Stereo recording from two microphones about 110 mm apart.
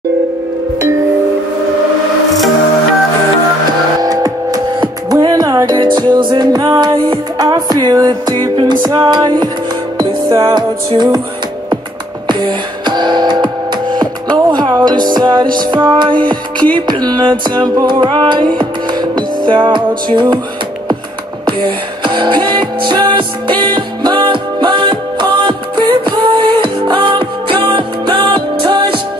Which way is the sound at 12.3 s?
45° right (ahead or behind).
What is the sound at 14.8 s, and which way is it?
Music, 40° right (ahead or behind).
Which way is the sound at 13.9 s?
40° right (ahead or behind).